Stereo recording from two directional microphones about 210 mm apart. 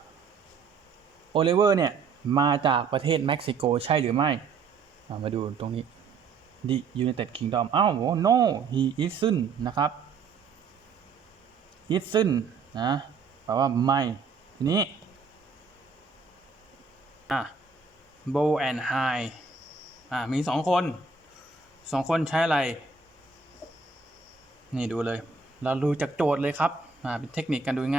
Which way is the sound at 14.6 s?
15° right (ahead or behind).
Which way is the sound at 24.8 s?
5° right (ahead or behind).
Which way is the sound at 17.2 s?
Centre (ahead or behind).